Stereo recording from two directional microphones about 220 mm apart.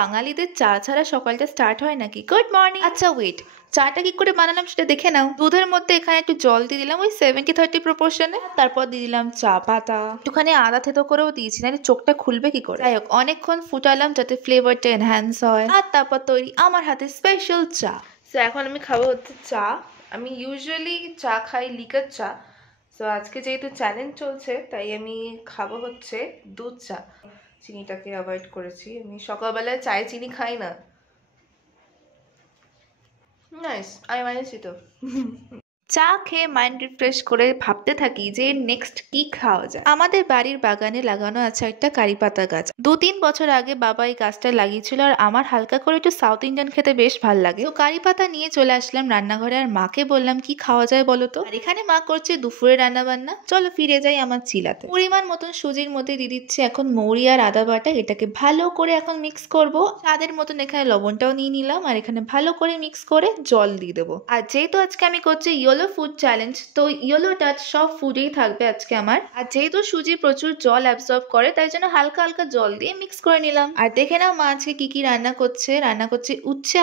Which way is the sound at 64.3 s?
55° right (ahead or behind).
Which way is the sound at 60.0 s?
45° right (ahead or behind).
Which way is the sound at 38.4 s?
45° right (ahead or behind).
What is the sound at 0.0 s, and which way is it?
Speech, 40° right (ahead or behind).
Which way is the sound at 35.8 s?
45° right (ahead or behind).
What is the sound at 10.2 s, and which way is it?
Speech, 45° right (ahead or behind).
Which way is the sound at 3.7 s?
30° right (ahead or behind).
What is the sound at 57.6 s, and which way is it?
A woman's voice, 30° right (ahead or behind).